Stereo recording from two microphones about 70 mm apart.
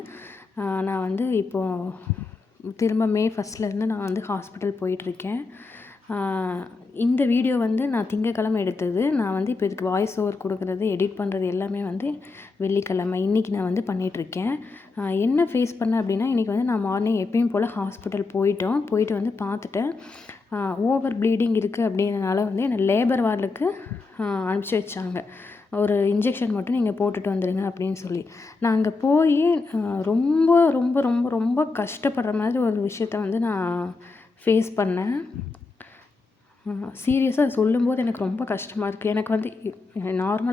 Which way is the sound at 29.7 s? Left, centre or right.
Left.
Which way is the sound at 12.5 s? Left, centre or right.
Left.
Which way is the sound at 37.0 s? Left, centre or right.
Left.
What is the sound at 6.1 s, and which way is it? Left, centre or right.
A woman's voice, left.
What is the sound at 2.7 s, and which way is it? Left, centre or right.
A woman's voice, left.